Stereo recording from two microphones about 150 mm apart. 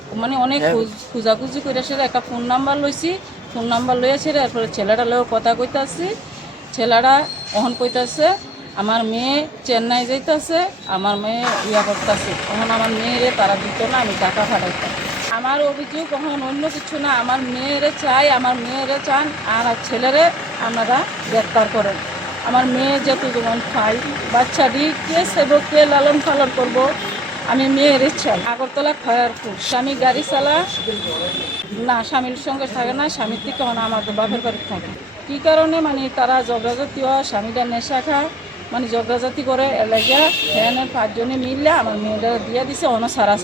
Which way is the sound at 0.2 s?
40° right (ahead or behind).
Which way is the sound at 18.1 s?
35° right (ahead or behind).